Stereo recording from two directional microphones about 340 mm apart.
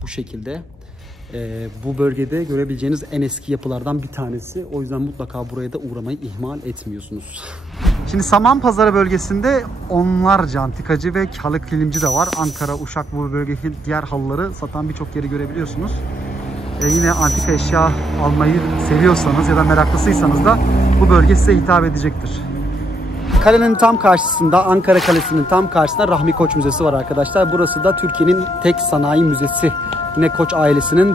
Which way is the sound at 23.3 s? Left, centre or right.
Centre.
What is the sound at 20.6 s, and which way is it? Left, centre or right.
Speech, left.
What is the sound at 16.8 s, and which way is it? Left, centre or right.
Speech, centre.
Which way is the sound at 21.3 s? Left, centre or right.
Centre.